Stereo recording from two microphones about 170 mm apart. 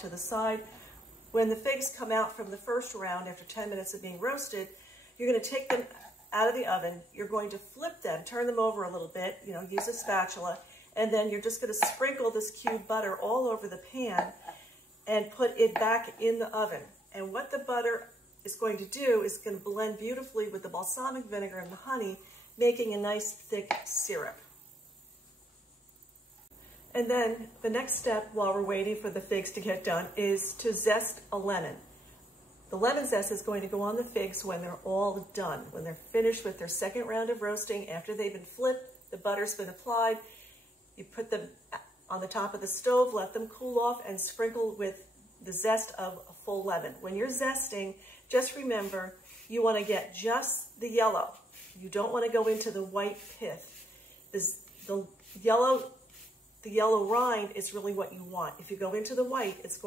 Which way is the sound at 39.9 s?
15° left (ahead or behind).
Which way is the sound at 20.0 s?
20° left (ahead or behind).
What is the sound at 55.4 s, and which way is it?
A woman's voice, 10° left (ahead or behind).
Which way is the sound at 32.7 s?
15° left (ahead or behind).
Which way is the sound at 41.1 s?
10° left (ahead or behind).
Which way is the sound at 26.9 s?
10° left (ahead or behind).